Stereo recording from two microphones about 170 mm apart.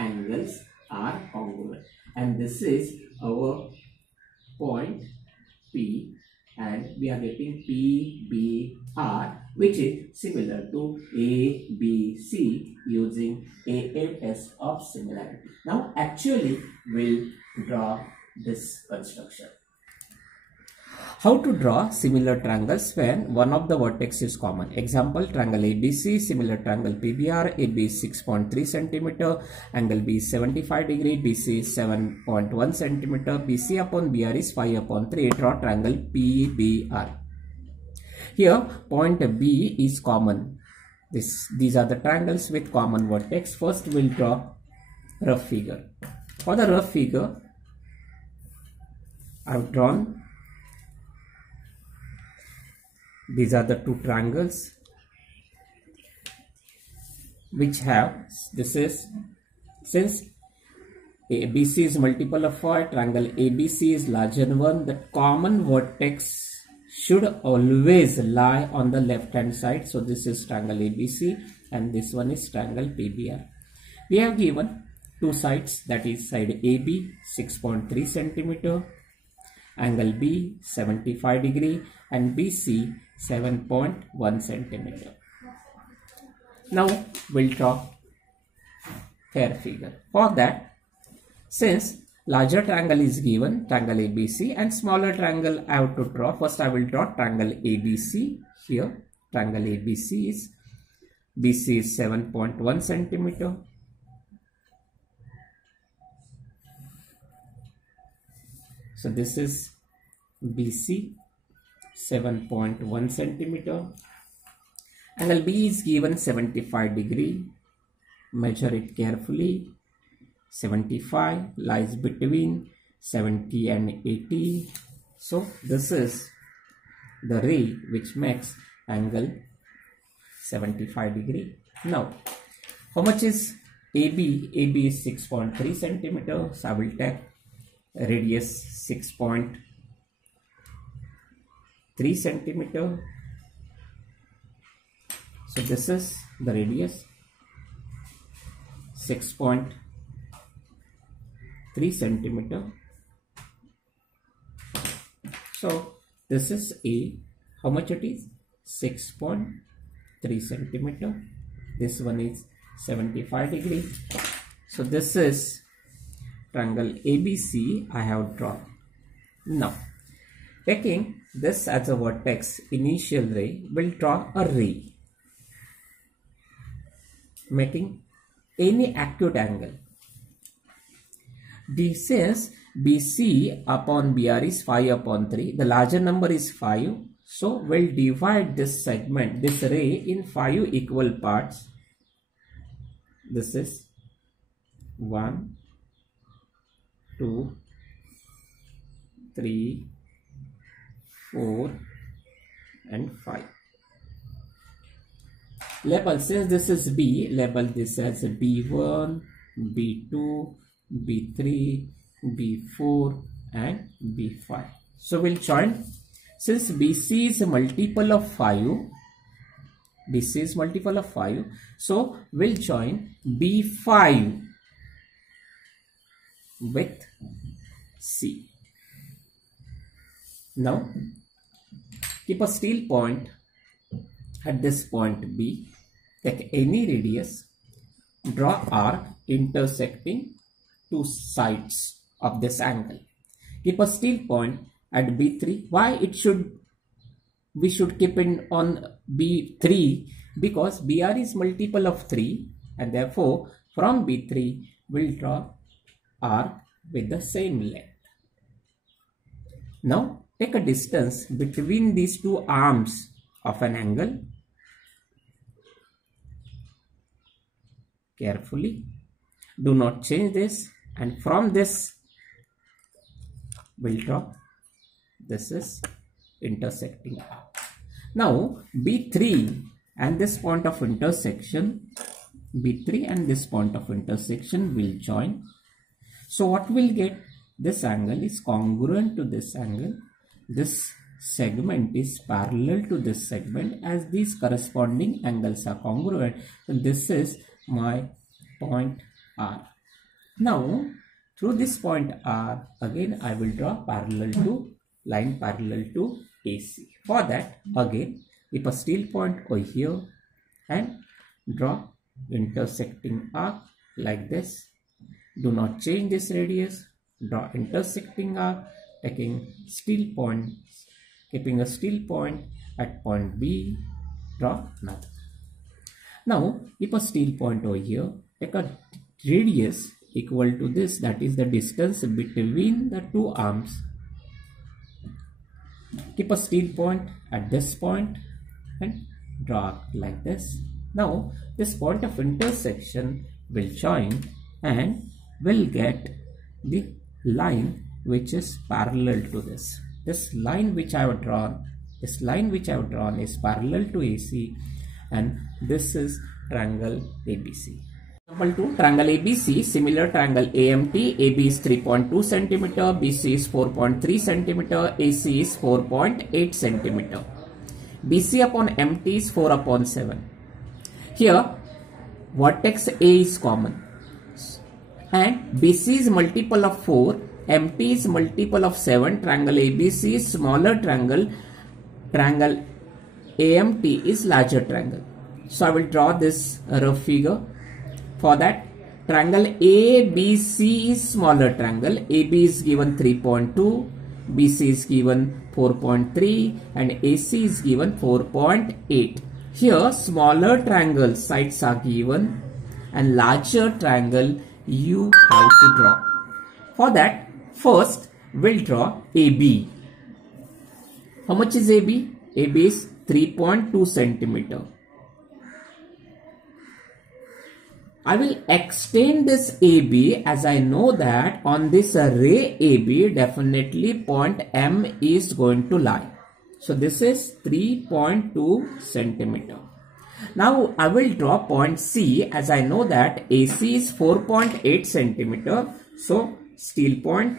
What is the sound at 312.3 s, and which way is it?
Speech, 20° left (ahead or behind).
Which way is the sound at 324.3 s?
20° left (ahead or behind).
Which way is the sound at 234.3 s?
20° left (ahead or behind).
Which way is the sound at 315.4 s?
20° left (ahead or behind).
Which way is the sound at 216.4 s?
25° left (ahead or behind).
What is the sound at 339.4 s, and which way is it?
Speech, 25° left (ahead or behind).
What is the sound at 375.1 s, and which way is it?
A woman's voice, 25° left (ahead or behind).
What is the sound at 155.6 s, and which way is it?
Speech, 20° left (ahead or behind).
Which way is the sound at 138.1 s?
20° left (ahead or behind).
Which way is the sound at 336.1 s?
25° left (ahead or behind).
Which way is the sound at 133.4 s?
20° left (ahead or behind).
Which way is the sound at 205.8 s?
25° left (ahead or behind).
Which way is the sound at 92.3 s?
20° left (ahead or behind).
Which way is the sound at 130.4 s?
25° left (ahead or behind).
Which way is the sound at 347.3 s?
15° left (ahead or behind).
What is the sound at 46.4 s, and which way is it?
Speech, 15° left (ahead or behind).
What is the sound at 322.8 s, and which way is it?
Speech, 25° left (ahead or behind).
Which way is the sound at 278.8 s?
20° left (ahead or behind).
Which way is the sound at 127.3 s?
25° left (ahead or behind).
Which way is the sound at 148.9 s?
30° left (ahead or behind).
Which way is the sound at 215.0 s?
15° left (ahead or behind).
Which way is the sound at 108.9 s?
30° left (ahead or behind).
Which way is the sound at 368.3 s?
20° left (ahead or behind).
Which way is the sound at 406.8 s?
15° left (ahead or behind).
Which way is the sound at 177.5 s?
10° left (ahead or behind).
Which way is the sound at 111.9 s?
30° left (ahead or behind).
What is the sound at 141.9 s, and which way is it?
Speech, 20° left (ahead or behind).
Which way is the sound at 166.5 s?
10° left (ahead or behind).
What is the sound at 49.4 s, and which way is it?
Speech, 15° left (ahead or behind).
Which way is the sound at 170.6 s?
15° left (ahead or behind).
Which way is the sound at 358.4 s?
25° left (ahead or behind).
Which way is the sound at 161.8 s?
30° left (ahead or behind).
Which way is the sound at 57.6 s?
20° left (ahead or behind).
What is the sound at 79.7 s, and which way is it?
Speech, 30° left (ahead or behind).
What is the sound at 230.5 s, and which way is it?
Speech, 25° left (ahead or behind).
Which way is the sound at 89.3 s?
15° left (ahead or behind).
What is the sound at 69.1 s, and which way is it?
Speech, 30° left (ahead or behind).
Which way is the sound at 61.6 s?
30° left (ahead or behind).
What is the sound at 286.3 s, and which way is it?
Speech, 25° left (ahead or behind).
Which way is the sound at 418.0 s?
25° left (ahead or behind).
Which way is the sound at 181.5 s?
20° left (ahead or behind).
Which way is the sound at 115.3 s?
15° left (ahead or behind).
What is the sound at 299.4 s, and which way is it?
Speech, 30° left (ahead or behind).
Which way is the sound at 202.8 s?
20° left (ahead or behind).